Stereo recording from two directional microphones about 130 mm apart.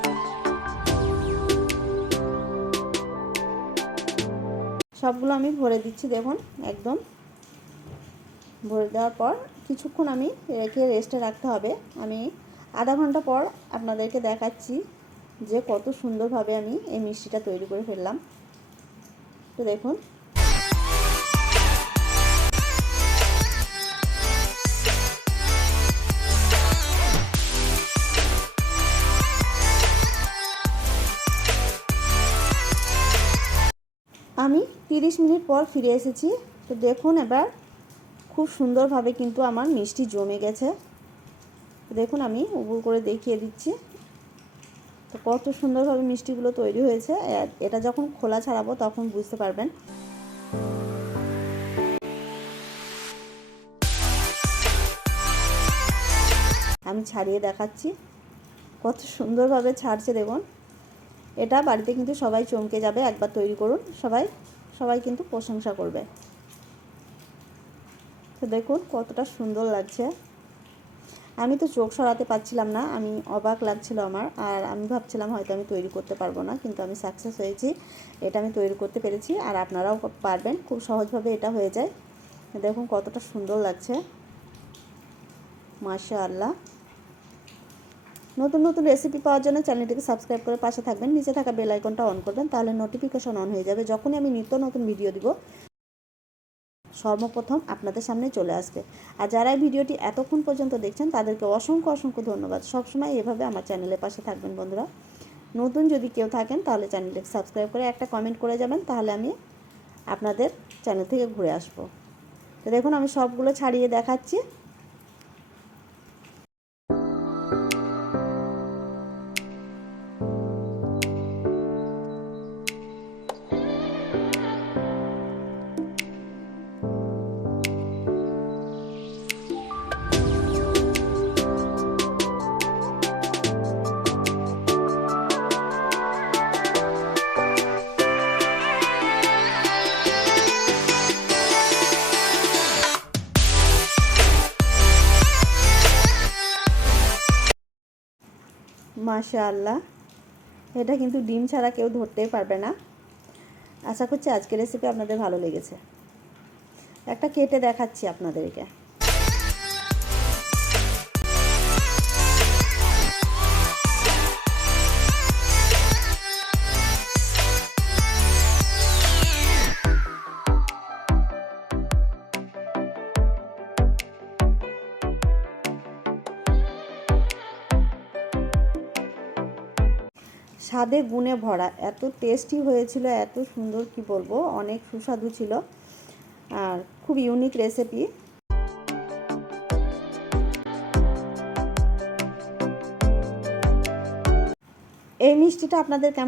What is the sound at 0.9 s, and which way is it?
Music, centre (ahead or behind).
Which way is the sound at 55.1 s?
Centre (ahead or behind).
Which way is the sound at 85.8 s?
25° right (ahead or behind).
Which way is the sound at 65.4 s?
25° right (ahead or behind).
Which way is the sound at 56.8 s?
25° right (ahead or behind).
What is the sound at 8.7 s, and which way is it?
Speech, 30° right (ahead or behind).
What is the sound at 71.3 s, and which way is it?
Speech, 25° right (ahead or behind).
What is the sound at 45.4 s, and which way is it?
A woman's voice, 25° right (ahead or behind).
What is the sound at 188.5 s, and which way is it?
Music, centre (ahead or behind).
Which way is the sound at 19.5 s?
30° right (ahead or behind).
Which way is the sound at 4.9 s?
25° right (ahead or behind).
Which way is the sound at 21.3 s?
Centre (ahead or behind).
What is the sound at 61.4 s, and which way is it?
A woman's voice, 25° right (ahead or behind).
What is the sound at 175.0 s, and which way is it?
Music, centre (ahead or behind).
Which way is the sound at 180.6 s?
20° right (ahead or behind).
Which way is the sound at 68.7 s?
25° right (ahead or behind).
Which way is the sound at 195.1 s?
20° right (ahead or behind).